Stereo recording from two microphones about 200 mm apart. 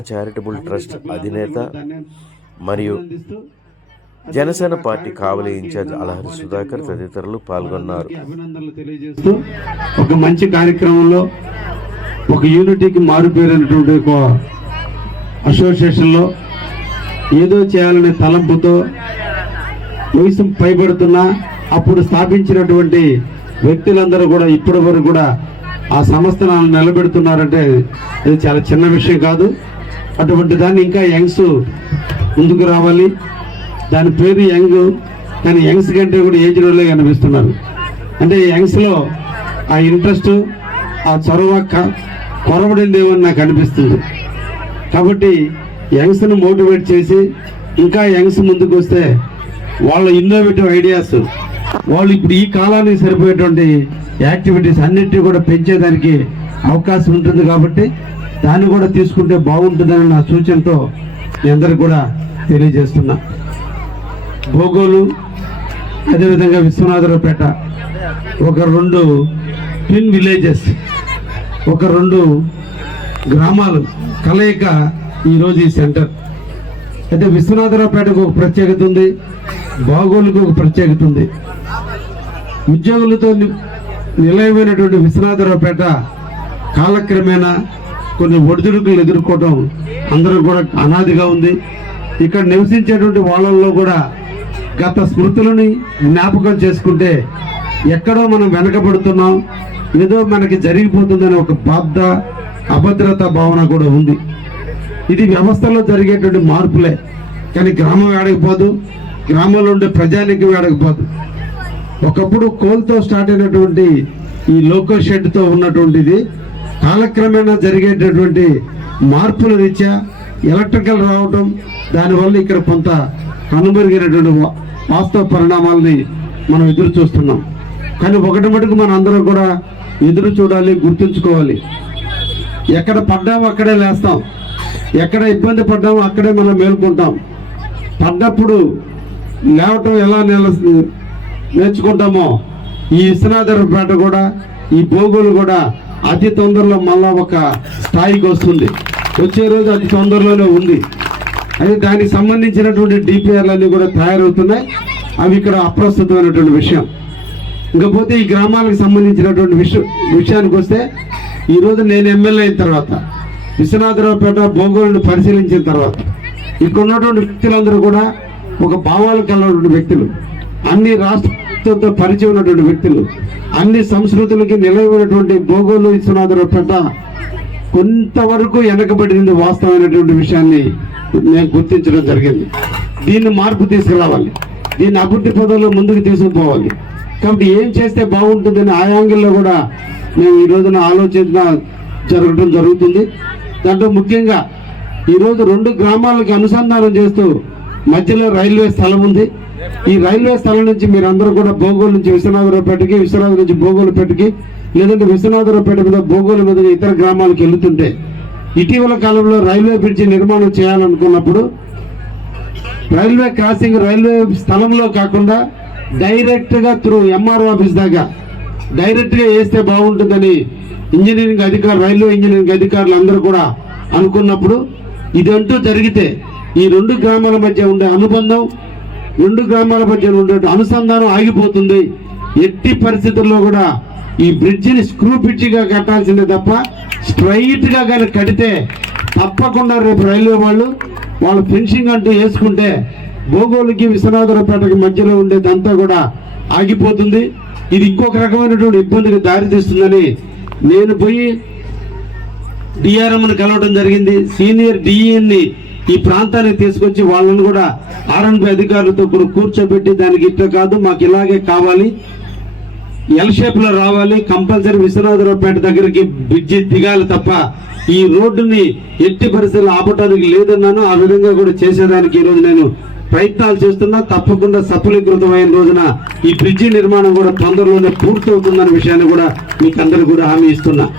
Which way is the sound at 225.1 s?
50° left (ahead or behind).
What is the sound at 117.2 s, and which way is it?
A man's voice, 65° left (ahead or behind).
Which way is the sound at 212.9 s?
50° left (ahead or behind).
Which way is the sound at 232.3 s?
50° left (ahead or behind).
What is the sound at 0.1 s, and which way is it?
Speech, 5° left (ahead or behind).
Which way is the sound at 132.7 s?
60° left (ahead or behind).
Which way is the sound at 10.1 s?
45° left (ahead or behind).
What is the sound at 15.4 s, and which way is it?
Speech, 45° left (ahead or behind).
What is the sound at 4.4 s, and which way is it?
A man's voice, 10° left (ahead or behind).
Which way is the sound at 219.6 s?
55° left (ahead or behind).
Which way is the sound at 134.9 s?
55° left (ahead or behind).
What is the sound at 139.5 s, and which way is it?
Speech, 60° left (ahead or behind).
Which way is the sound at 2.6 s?
10° left (ahead or behind).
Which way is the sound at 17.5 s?
45° left (ahead or behind).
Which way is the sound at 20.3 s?
45° left (ahead or behind).